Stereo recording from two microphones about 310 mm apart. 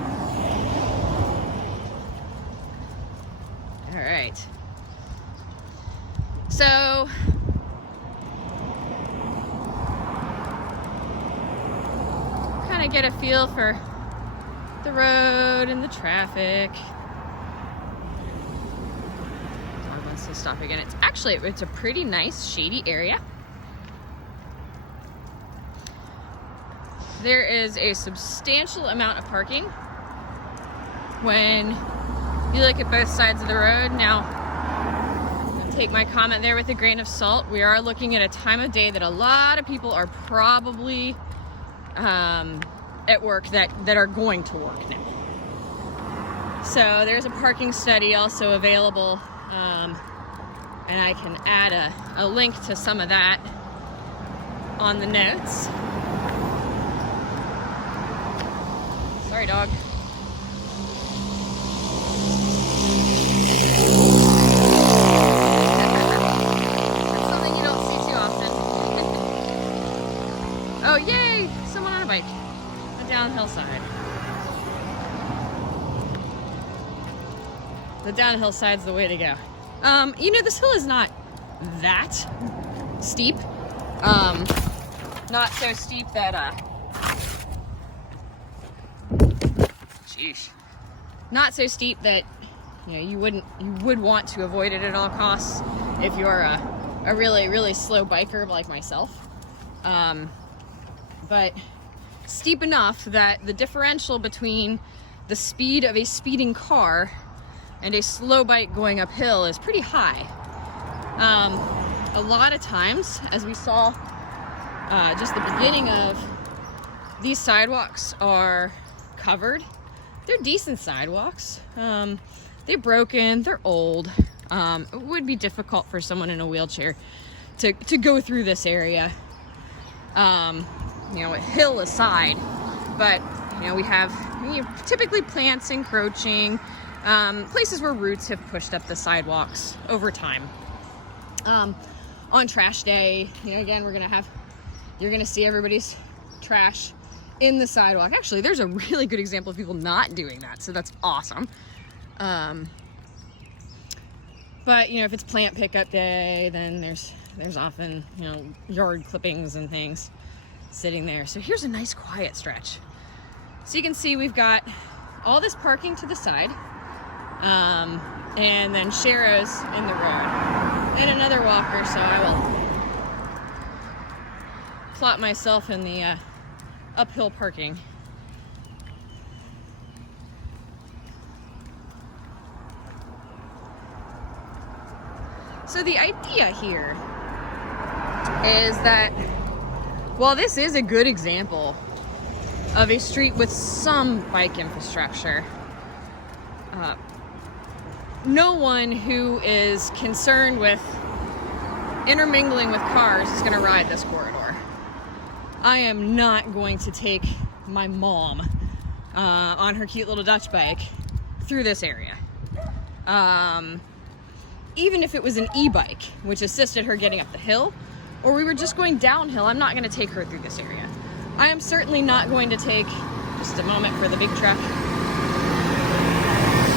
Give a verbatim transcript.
All right. So kind of get a feel for the road and the traffic. Car wants to stop again. It's actually, it's a pretty nice shady area. There is a substantial amount of parking when you look at both sides of the road. Now, take my comment there with a grain of salt. We are looking at a time of day that a lot of people are probably um, at work that, that are going to work now. So there's a parking study also available, um, and I can add a, a link to some of that on the notes. Sorry, dog. That's something you don't see too often. Oh, yay! Someone on a bike. A downhill side. The downhill side's the way to go. Um, you know, this hill is not that steep. Um, not so steep that, uh, sheesh. Not so steep that, you know, you wouldn't, you would want to avoid it at all costs if you're a, a really, really slow biker like myself. Um, but steep enough that the differential between the speed of a speeding car and a slow bike going uphill is pretty high. Um, a lot of times, as we saw, uh, just the beginning of, these sidewalks are covered. They're decent sidewalks. Um, they're broken, they're old. Um, it would be difficult for someone in a wheelchair to, to go through this area, um, you know, a hill aside. But, you know, we have you know, typically plants encroaching, um, places where roots have pushed up the sidewalks over time. Um, on trash day, you know, again, we're gonna have, you're gonna see everybody's trash in the sidewalk. Actually, there's a really good example of people not doing that, so that's awesome. Um, but you know, if it's plant pickup day, then there's there's often, you know, yard clippings and things sitting there. So here's a nice quiet stretch. So you can see we've got all this parking to the side, um, and then Sharrows in the road, and another walker. So I will plot myself in the uh, uphill parking. So the idea here is that while this is a good example of a street with some bike infrastructure, uh, no one who is concerned with intermingling with cars is going to ride this corridor. I am not going to take my mom uh, on her cute little Dutch bike through this area. Um, even if it was an e-bike, which assisted her getting up the hill, or we were just going downhill, I'm not going to take her through this area. I am certainly not going to take, just a moment for the big truck.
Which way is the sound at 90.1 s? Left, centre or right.
Centre.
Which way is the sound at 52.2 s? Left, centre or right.
Centre.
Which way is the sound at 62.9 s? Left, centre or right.
Right.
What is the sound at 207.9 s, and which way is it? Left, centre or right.
Speech, left.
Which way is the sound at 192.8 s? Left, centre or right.
Centre.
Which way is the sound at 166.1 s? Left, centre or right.
Left.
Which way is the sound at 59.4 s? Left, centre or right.
Centre.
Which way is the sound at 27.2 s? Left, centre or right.
Centre.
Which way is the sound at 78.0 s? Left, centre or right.
Centre.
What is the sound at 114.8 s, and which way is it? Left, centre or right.
Speech, left.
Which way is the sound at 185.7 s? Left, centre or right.
Centre.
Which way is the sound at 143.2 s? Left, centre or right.
Left.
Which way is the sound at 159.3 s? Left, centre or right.
Left.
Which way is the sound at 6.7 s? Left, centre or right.
Centre.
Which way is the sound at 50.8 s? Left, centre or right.
Left.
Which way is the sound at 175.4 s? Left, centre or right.
Left.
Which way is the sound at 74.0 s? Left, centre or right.
Centre.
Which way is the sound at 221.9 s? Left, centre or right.
Left.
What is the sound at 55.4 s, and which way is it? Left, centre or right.
Speech, centre.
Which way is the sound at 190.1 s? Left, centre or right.
Centre.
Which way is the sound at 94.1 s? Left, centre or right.
Centre.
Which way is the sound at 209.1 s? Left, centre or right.
Centre.